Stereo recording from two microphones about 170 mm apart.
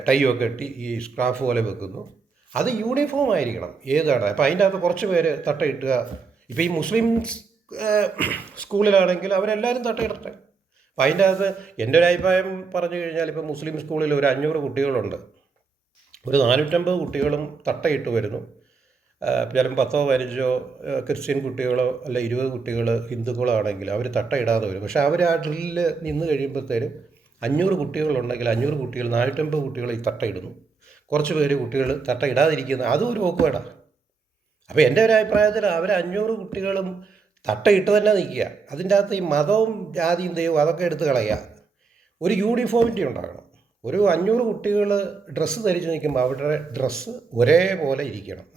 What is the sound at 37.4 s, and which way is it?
Speech, 5° left (ahead or behind).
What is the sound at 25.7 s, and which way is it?
A man's voice, 5° left (ahead or behind).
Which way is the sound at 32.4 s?
5° left (ahead or behind).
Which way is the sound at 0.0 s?
5° left (ahead or behind).